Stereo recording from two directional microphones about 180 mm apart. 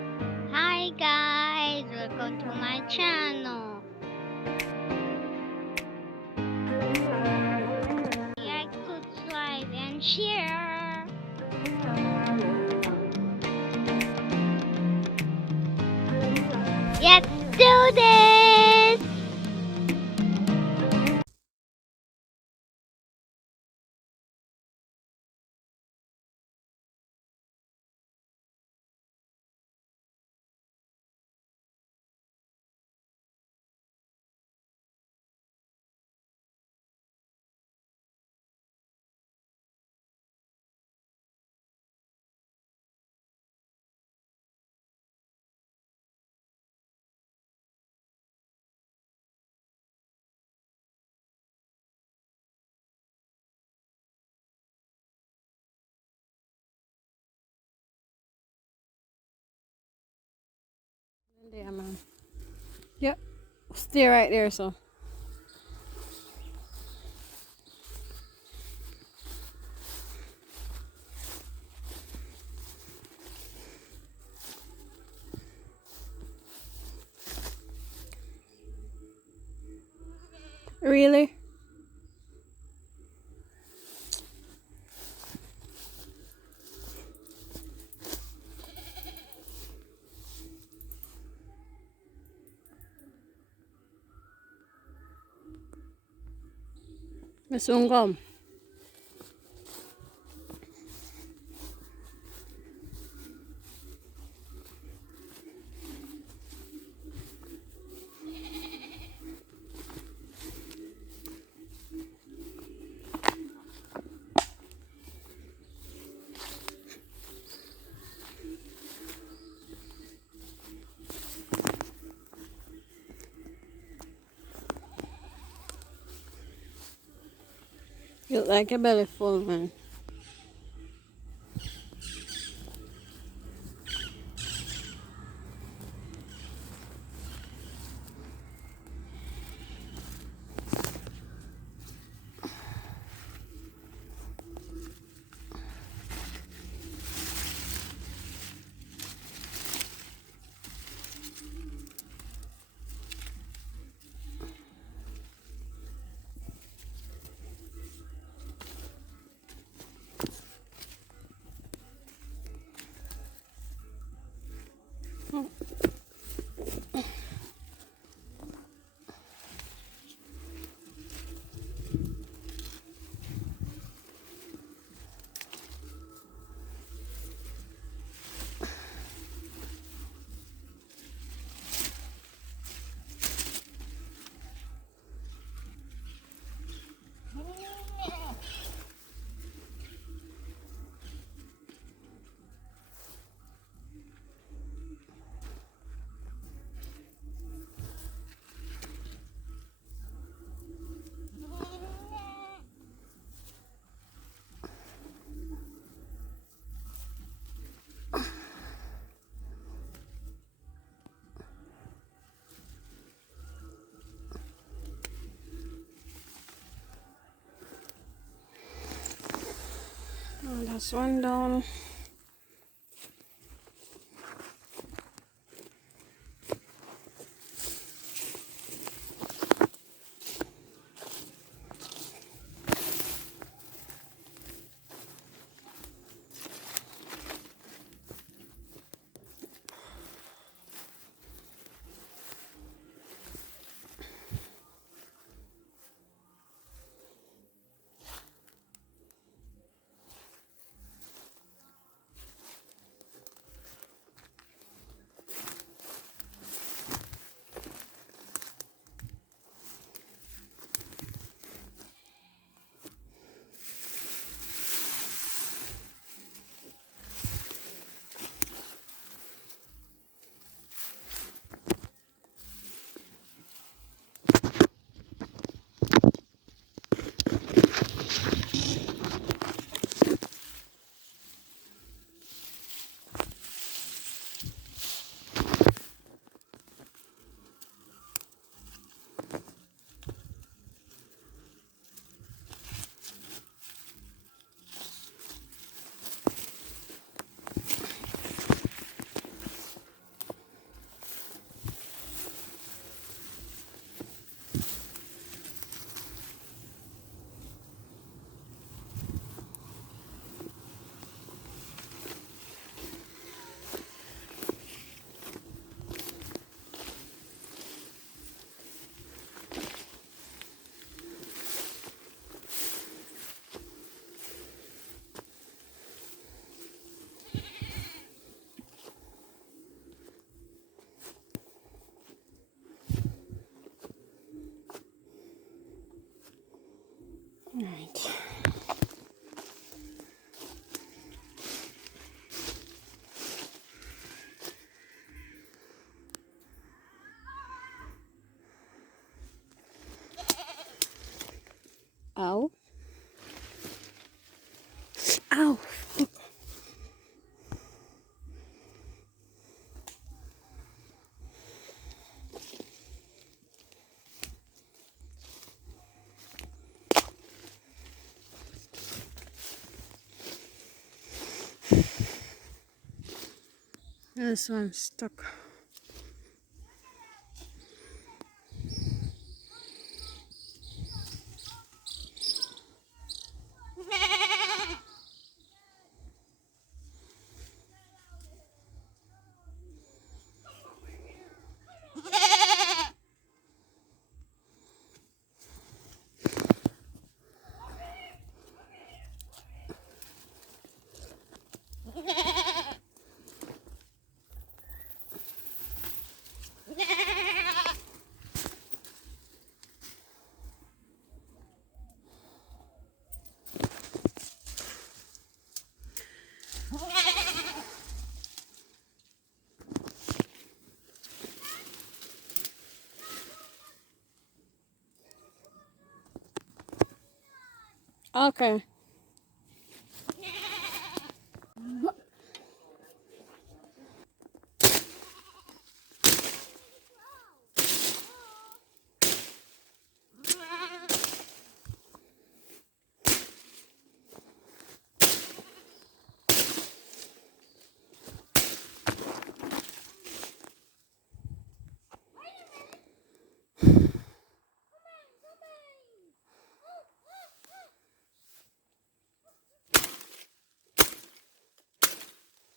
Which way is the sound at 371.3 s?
30° left (ahead or behind).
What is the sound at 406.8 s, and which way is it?
Goat, 45° left (ahead or behind).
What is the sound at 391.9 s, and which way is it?
Goat, centre (ahead or behind).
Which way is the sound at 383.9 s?
10° left (ahead or behind).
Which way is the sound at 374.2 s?
Centre (ahead or behind).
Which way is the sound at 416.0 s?
5° left (ahead or behind).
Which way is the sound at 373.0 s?
15° left (ahead or behind).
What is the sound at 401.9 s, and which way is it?
Goat, 25° left (ahead or behind).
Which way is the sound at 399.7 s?
15° left (ahead or behind).